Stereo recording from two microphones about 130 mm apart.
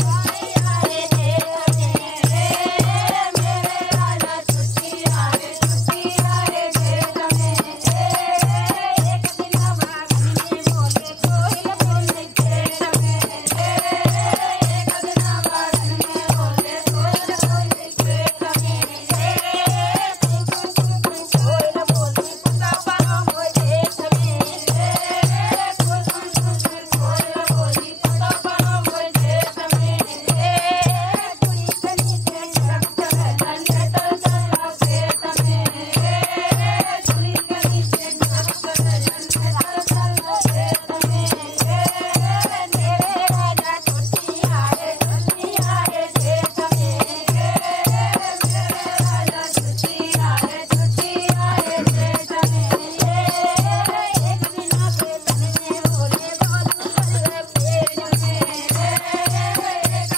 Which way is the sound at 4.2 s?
15° right (ahead or behind).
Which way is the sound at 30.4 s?
5° left (ahead or behind).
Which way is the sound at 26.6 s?
20° right (ahead or behind).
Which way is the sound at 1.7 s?
Centre (ahead or behind).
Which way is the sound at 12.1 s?
15° right (ahead or behind).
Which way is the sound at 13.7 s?
10° right (ahead or behind).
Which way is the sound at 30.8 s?
15° right (ahead or behind).